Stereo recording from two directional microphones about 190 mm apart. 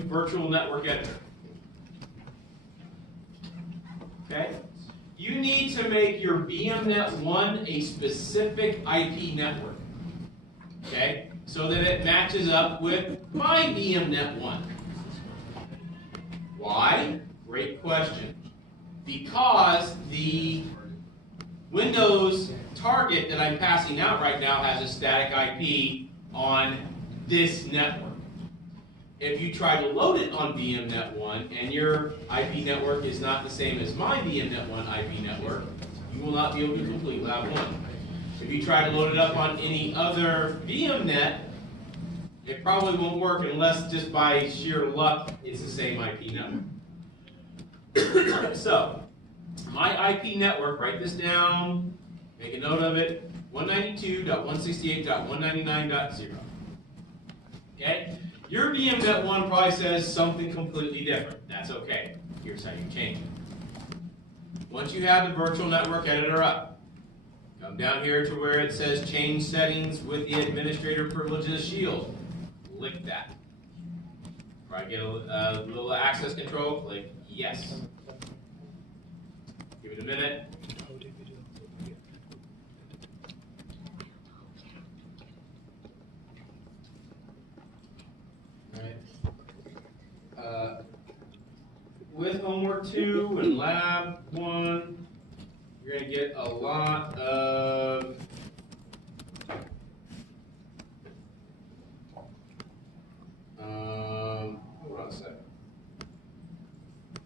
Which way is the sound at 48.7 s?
20° left (ahead or behind).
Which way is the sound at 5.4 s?
20° left (ahead or behind).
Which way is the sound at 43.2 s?
25° left (ahead or behind).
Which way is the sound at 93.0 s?
20° left (ahead or behind).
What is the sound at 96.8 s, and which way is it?
Mantra, 25° left (ahead or behind).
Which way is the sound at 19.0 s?
25° left (ahead or behind).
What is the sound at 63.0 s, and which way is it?
A man's voice, 25° left (ahead or behind).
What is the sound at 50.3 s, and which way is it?
A man's voice, 25° left (ahead or behind).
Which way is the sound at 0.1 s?
20° left (ahead or behind).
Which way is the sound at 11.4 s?
25° left (ahead or behind).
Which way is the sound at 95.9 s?
25° left (ahead or behind).